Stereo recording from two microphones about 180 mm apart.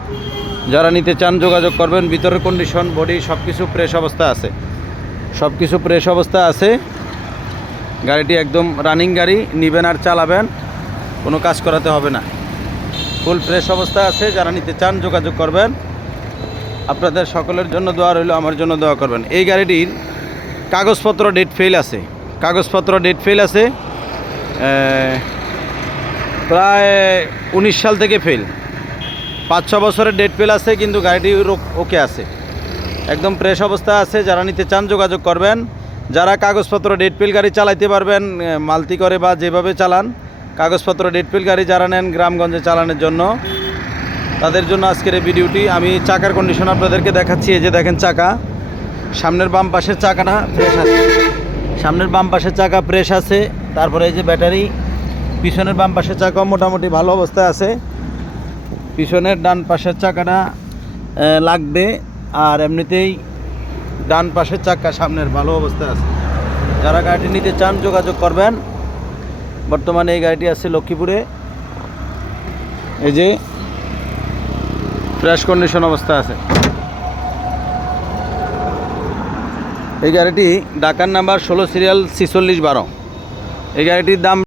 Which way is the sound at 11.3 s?
Centre (ahead or behind).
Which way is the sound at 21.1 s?
Centre (ahead or behind).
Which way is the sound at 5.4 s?
10° right (ahead or behind).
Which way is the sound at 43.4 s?
70° left (ahead or behind).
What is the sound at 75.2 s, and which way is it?
Speech, 10° left (ahead or behind).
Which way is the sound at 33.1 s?
5° right (ahead or behind).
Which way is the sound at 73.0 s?
40° left (ahead or behind).